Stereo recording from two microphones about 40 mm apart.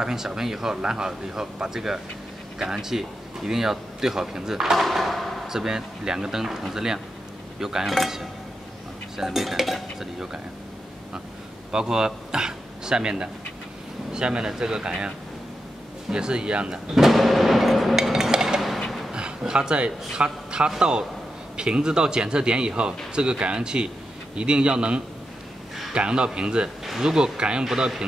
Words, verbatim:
打片小瓶以后拦好以后，把这个感应器一定要对好瓶子，这边两个灯同时亮，有感应就行。啊，现在没感应，这里有感应。啊，包括、啊、下面的，下面的这个感应也是一样的。它在它它到瓶子到检测点以后，这个感应器一定要能感应到瓶子，如果感应不到瓶子。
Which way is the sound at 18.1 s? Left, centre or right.
Centre.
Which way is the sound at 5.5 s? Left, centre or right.
Centre.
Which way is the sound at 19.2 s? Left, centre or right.
Right.